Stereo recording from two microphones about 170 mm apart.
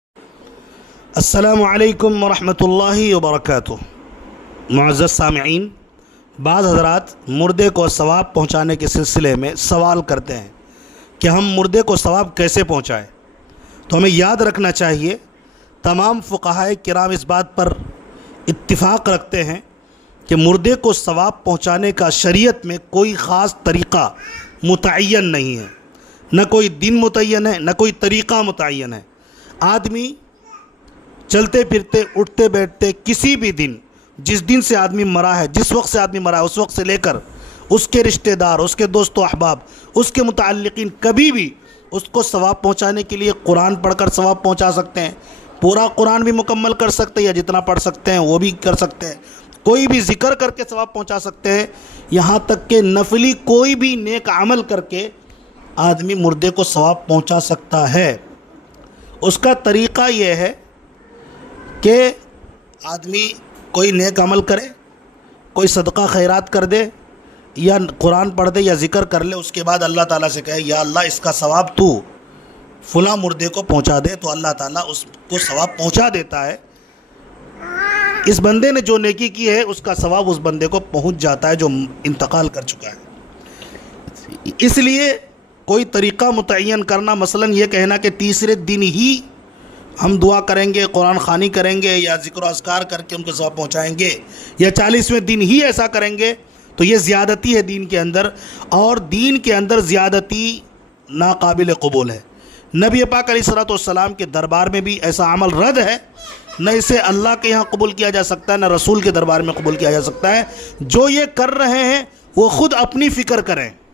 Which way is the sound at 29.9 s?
60° left (ahead or behind).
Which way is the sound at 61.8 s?
65° left (ahead or behind).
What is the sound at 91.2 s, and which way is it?
A man's voice, 65° left (ahead or behind).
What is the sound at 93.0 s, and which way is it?
A man's voice, 50° left (ahead or behind).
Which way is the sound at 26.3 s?
60° left (ahead or behind).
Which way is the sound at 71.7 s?
60° left (ahead or behind).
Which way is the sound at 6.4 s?
60° left (ahead or behind).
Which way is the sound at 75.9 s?
60° left (ahead or behind).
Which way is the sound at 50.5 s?
40° left (ahead or behind).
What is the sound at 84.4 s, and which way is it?
A man's voice, 70° left (ahead or behind).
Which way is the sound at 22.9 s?
55° left (ahead or behind).